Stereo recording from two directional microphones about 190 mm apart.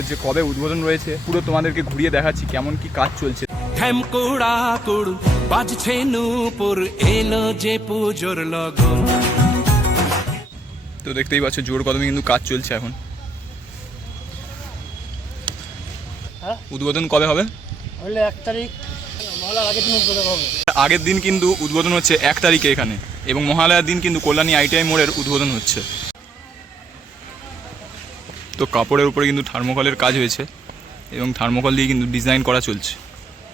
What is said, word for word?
যে কবে উদ্বোধন রয়েছে পুরো তোমাদেরকে ঘুরিয়ে দেখাচ্ছি কেমন কি কাজ চলছে। বাজছে নূপুর এলো যে পুজোর লগন। তো দেখতেই পাচ্ছ জোর কদমে কিন্তু কাজ চলছে এখন। উদ্বোধন কবে হবে? এক তারিখ আগের দিন কিন্তু উদ্বোধন হচ্ছে এক তারিখে এখানে, এবং মহালয়ার দিন কিন্তু কল্যাণী আইটিআই মোড়ের উদ্বোধন হচ্ছে। তো কাপড়ের উপরে কিন্তু থার্মোকলের কাজ হয়েছে এবং থার্মোকল দিয়ে কিন্তু ডিজাইন করা চলছে।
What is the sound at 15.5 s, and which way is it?
Basketball bounce, 25° right (ahead or behind).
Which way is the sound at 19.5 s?
15° left (ahead or behind).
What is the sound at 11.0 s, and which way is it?
Speech, 10° left (ahead or behind).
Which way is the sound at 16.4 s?
5° left (ahead or behind).